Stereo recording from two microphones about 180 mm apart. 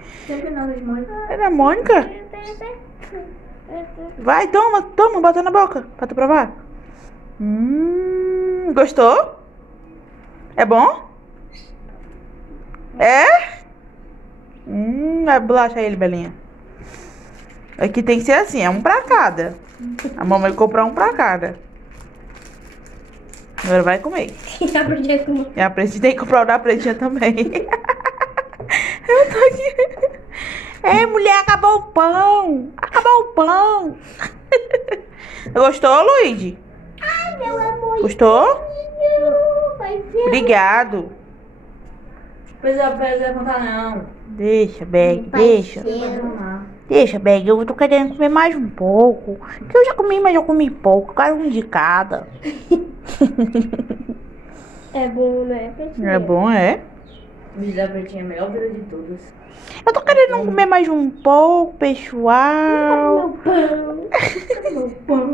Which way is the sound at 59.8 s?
5° left (ahead or behind).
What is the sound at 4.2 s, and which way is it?
A woman's voice, centre (ahead or behind).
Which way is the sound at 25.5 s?
Centre (ahead or behind).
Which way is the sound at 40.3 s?
Centre (ahead or behind).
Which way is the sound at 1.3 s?
Centre (ahead or behind).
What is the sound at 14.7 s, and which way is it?
A woman's voice, 5° right (ahead or behind).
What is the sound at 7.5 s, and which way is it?
Humming, 5° right (ahead or behind).